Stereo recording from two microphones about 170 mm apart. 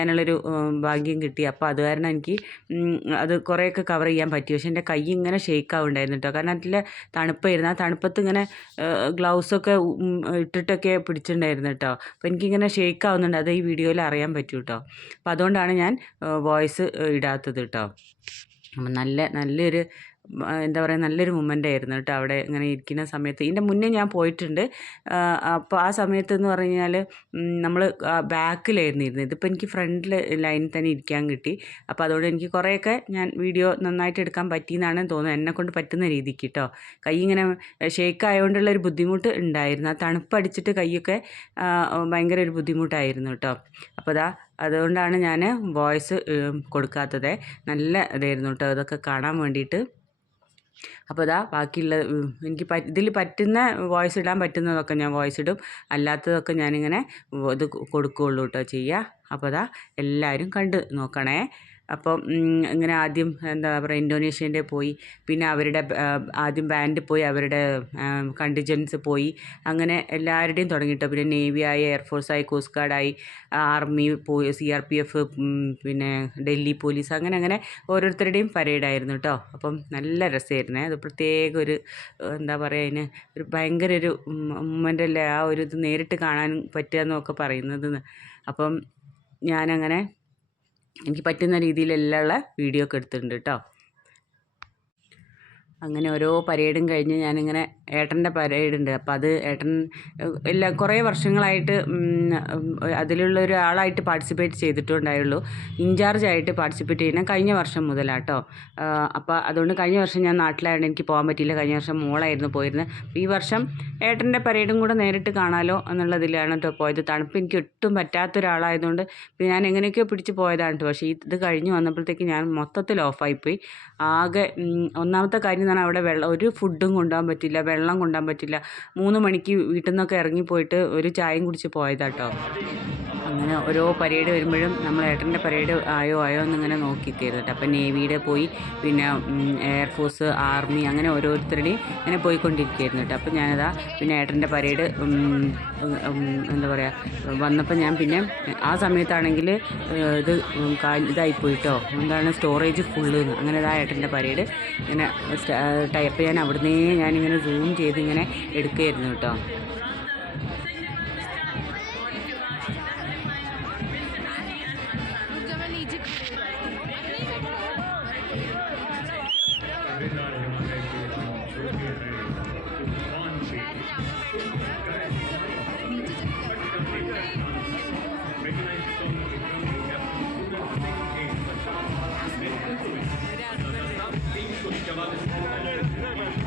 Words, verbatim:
അതിനുള്ളൊരു ഭാഗ്യം കിട്ടി. അപ്പോൾ അത് കാരണം എനിക്ക് അത് കുറേയൊക്കെ കവർ ചെയ്യാൻ പറ്റി. പക്ഷേ എൻ്റെ കൈ ഇങ്ങനെ ഷെയ്ക്ക് ആവുന്നുണ്ടായിരുന്നു കേട്ടോ. കാരണം അതിൽ തണുപ്പായിരുന്നു. ആ തണുപ്പത്ത് ഇങ്ങനെ ഗ്ലൗസൊക്കെ ഇട്ടിട്ടൊക്കെ പിടിച്ചിട്ടുണ്ടായിരുന്നു കേട്ടോ. അപ്പോൾ എനിക്കിങ്ങനെ ഷെയ്ക്ക് ആവുന്നുണ്ട്. അത് ഈ വീഡിയോയിൽ അറിയാൻ പറ്റും കേട്ടോ. അപ്പോൾ അതുകൊണ്ടാണ് ഞാൻ വോയിസ് ഇടാത്തത് കേട്ടോ. നല്ല നല്ലൊരു എന്താ പറയുക നല്ലൊരു മൊമെൻ്റ് ആയിരുന്നു കേട്ടോ അവിടെ ഇങ്ങനെ ഇരിക്കുന്ന സമയത്ത്. ഇതിൻ്റെ മുന്നേ ഞാൻ പോയിട്ടുണ്ട്. അപ്പോൾ ആ സമയത്ത് എന്ന് പറഞ്ഞു കഴിഞ്ഞാൽ നമ്മൾ ബാക്കിലായിരുന്നു ഇരുന്നത്. ഇതിപ്പോൾ എനിക്ക് ഫ്രണ്ടിൽ ലൈനിൽ തന്നെ ഇരിക്കാൻ കിട്ടി. അപ്പോൾ അതുകൊണ്ട് എനിക്ക് കുറേയൊക്കെ ഞാൻ വീഡിയോ നന്നായിട്ട് എടുക്കാൻ പറ്റിയെന്നാണ് തോന്നുന്നത്, എന്നെക്കൊണ്ട് പറ്റുന്ന രീതിക്ക് കേട്ടോ. കൈ ഇങ്ങനെ ഷേക്ക് ആയതുകൊണ്ടുള്ളൊരു ബുദ്ധിമുട്ട് ഉണ്ടായിരുന്നു. ആ തണുപ്പടിച്ചിട്ട് കൈയൊക്കെ ഭയങ്കര ഒരു ബുദ്ധിമുട്ടായിരുന്നു കേട്ടോ. അപ്പോൾ അതാ അതുകൊണ്ടാണ് ഞാൻ വോയിസ് കൊടുക്കാത്തത്. നല്ല ഇതായിരുന്നു കേട്ടോ ഇതൊക്കെ കാണാൻ വേണ്ടിയിട്ട്. അപ്പോൾ ഇതാ ബാക്കിയുള്ള എനിക്ക് പ ഇതിൽ പറ്റുന്ന വോയിസ് ഇടാൻ പറ്റുന്നതൊക്കെ ഞാൻ വോയിസ് ഇടും, അല്ലാത്തതൊക്കെ ഞാനിങ്ങനെ ഇത് കൊടുക്കുകയുള്ളൂ കേട്ടോ ചെയ്യുക. അപ്പോൾ ഇതാ എല്ലാവരും കണ്ട് നോക്കണേ. അപ്പം ഇങ്ങനെ ആദ്യം എന്താ പറയുക ഇന്തോനേഷ്യേൻ്റെ പോയി, പിന്നെ അവരുടെ ആദ്യം ബാൻഡ് പോയി, അവരുടെ കണ്ടിജൻസ് പോയി, അങ്ങനെ എല്ലാവരുടെയും തുടങ്ങിയിട്ടോ. പിന്നെ നേവി ആയി, എയർഫോഴ്സായി, കോസ്റ്റ് ഗാർഡായി, ആർമി പോയി, സി ആർ പി എഫ്, പിന്നെ ഡൽഹി പോലീസ്, അങ്ങനെ അങ്ങനെ ഓരോരുത്തരുടെയും പരേഡായിരുന്നു കേട്ടോ. അപ്പം നല്ല രസമായിരുന്നേ. അത് പ്രത്യേക ഒരു എന്താ പറയുക അതിന് ഒരു ഭയങ്കര ഒരു മൊമെൻ്റല്ലേ ആ ഒരു ഇത് നേരിട്ട് കാണാൻ പറ്റുക എന്നൊക്കെ പറയുന്നത്. അപ്പം ഞാനങ്ങനെ എനിക്ക് പറ്റുന്ന രീതിയിലെല്ലാം വീഡിയോ ഒക്കെ എടുത്തിട്ടുണ്ട് കേട്ടോ. അങ്ങനെ ഓരോ പരേഡും കഴിഞ്ഞ് ഞാനിങ്ങനെ ഏട്ടൻ്റെ പരേഡുണ്ട്. അപ്പോൾ അത് ഏട്ടൻ എല്ലാ കുറേ വർഷങ്ങളായിട്ട് അതിലുള്ള ഒരാളായിട്ട് പാർട്ടിസിപ്പേറ്റ് ചെയ്തിട്ടുണ്ടായുള്ളൂ. ഇൻചാർജ് ആയിട്ട് പാർട്ടിസിപ്പേറ്റ് ചെയ്യുന്ന കഴിഞ്ഞ വർഷം മുതലാട്ടോ. അപ്പോൾ അതുകൊണ്ട് കഴിഞ്ഞ വർഷം ഞാൻ നാട്ടിലായതുകൊണ്ട് എനിക്ക് പോകാൻ പറ്റിയില്ല. കഴിഞ്ഞ വർഷം മോളായിരുന്നു പോയിരുന്നത്. ഈ വർഷം ഏട്ടൻ്റെ പരേഡും കൂടെ നേരിട്ട് കാണാമല്ലോ എന്നുള്ളതിലാണ് കേട്ടോ പോയത്. തണുപ്പ് എനിക്ക് ഒട്ടും പറ്റാത്ത ഒരാളായതുകൊണ്ട് ഞാൻ എങ്ങനെയൊക്കെയോ പിടിച്ച് പോയതാണ് കേട്ടോ. പക്ഷേ ഇത് കഴിഞ്ഞ് വന്നപ്പോഴത്തേക്ക് ഞാൻ മൊത്തത്തിൽ ഓഫായിപ്പോയി. ആകെ ഒന്നാമത്തെ കാര്യം എന്ന് പറഞ്ഞാൽ അവിടെ വെള്ളം ഒരു ഫുഡും കൊണ്ടുപോകാൻ പറ്റില്ല, വെള്ളം കൊണ്ടുപോകാൻ പറ്റില്ല. മൂന്ന് മണിക്ക് വീട്ടിൽ നിന്നൊക്കെ ഇറങ്ങിപ്പോയിട്ട് ഒരു ചായയും കുടിച്ച് പോയതാട്ടോ. അങ്ങനെ ഓരോ പരേഡ് വരുമ്പോഴും നമ്മൾ ഏട്ടൻ്റെ പരേഡ് ആയോ ആയോ എന്നിങ്ങനെ നോക്കിയിരിക്കരുത്. അപ്പം നേവിയുടെ പോയി, പിന്നെ എയർഫോഴ്സ്, ആർമി, അങ്ങനെ ഓരോരുത്തരുടെയും ഇങ്ങനെ പോയിക്കൊണ്ടിരിക്കുകയായിരുന്നു കേട്ടോ. അപ്പം ഞാനതാ പിന്നെ ഏട്ടൻ്റെ പരേഡ് എന്താ പറയുക വന്നപ്പോൾ ഞാൻ പിന്നെ ആ സമയത്താണെങ്കിൽ ഇത് ഇതായിപ്പോയിട്ടോ, എന്താണ് സ്റ്റോറേജ് ഫുള്ള്. അങ്ങനെ ഇതാ ഏട്ടൻ്റെ പരേഡ് ഇങ്ങനെ ടൈപ്പ് ചെയ്യാൻ അവിടുന്നേ ഞാനിങ്ങനെ സൂം ചെയ്ത് ഇങ്ങനെ എടുക്കുകയായിരുന്നു കേട്ടോ.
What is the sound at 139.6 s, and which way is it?
Speech, 10° left (ahead or behind).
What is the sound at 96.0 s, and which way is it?
Speech, 20° left (ahead or behind).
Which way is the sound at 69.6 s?
10° left (ahead or behind).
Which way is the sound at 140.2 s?
15° left (ahead or behind).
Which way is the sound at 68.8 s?
20° left (ahead or behind).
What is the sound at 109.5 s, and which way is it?
Speech, 30° left (ahead or behind).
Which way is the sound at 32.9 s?
5° left (ahead or behind).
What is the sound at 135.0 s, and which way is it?
Speech, 15° left (ahead or behind).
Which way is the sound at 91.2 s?
10° left (ahead or behind).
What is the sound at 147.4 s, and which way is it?
Speech, 15° left (ahead or behind).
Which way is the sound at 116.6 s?
15° left (ahead or behind).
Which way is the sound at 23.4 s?
5° left (ahead or behind).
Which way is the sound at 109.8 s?
10° left (ahead or behind).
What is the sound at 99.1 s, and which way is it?
Speech, 10° left (ahead or behind).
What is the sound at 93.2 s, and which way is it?
Speech, 10° left (ahead or behind).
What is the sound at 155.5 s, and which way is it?
Speech, 15° left (ahead or behind).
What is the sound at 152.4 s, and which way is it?
Speech, 20° left (ahead or behind).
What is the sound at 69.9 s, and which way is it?
Speech, 10° left (ahead or behind).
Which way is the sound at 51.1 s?
10° left (ahead or behind).